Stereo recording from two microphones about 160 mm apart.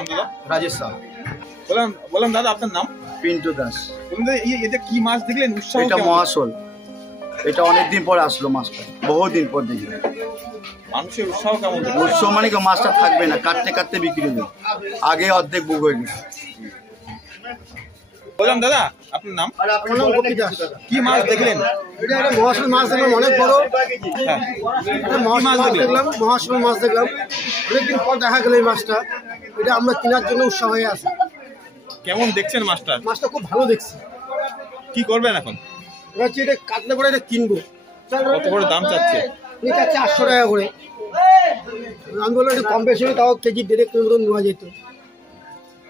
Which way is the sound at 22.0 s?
10° right (ahead or behind).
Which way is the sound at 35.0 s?
30° right (ahead or behind).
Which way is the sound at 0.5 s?
10° right (ahead or behind).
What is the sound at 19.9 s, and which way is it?
A man's voice, 15° right (ahead or behind).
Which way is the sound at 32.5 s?
30° right (ahead or behind).